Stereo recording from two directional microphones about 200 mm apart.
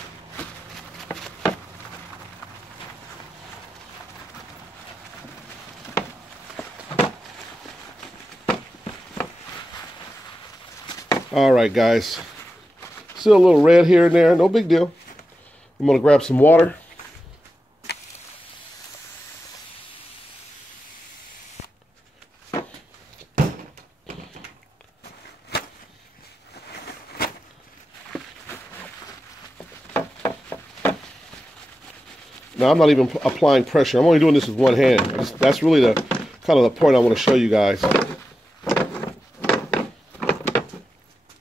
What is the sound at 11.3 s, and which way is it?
Speech, centre (ahead or behind).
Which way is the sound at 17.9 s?
55° left (ahead or behind).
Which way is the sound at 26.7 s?
50° left (ahead or behind).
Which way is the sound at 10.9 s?
15° left (ahead or behind).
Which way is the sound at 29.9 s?
10° left (ahead or behind).